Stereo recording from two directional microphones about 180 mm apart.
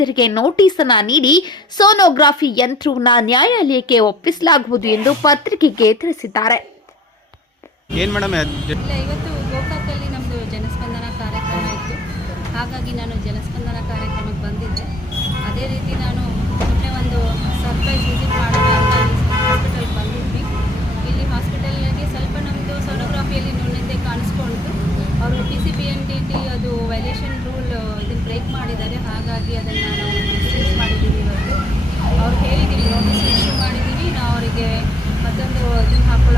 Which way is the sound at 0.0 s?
25° left (ahead or behind).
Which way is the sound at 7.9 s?
Centre (ahead or behind).